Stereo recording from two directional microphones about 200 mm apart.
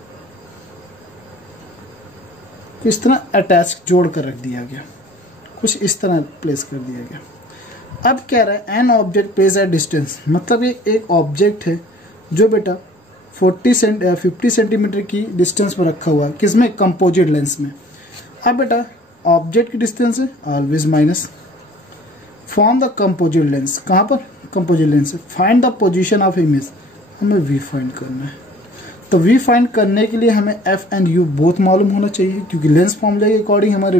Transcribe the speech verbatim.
तो इस तरह अटैच जोड़ कर रख दिया गया, कुछ इस तरह प्लेस कर दिया गया। अब क्या रहा है, an object place at distance, मतलब ये एक ऑब्जेक्ट है जो बेटा चालीस सेंट पचास सेंटीमीटर की डिस्टेंस पर रखा हुआ है, किसमें, कंपोजिट लेंस में। अब बेटा ऑब्जेक्ट की डिस्टेंस है always minus from the composite lens, कहाँ पर, कंपोजिट लेंस से। Find the position of image, हमें वी फाइंड करना है। तो वी फाइंड करने के लिए हमें एफ एंड यू बोथ मालूम होना चाहिए, क्योंकि लेंस फॉर्मूला के अकॉर्डिंग हमारे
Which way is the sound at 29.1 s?
45° left (ahead or behind).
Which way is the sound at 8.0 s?
45° left (ahead or behind).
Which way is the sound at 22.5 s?
45° left (ahead or behind).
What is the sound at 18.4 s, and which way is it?
Speech, 50° left (ahead or behind).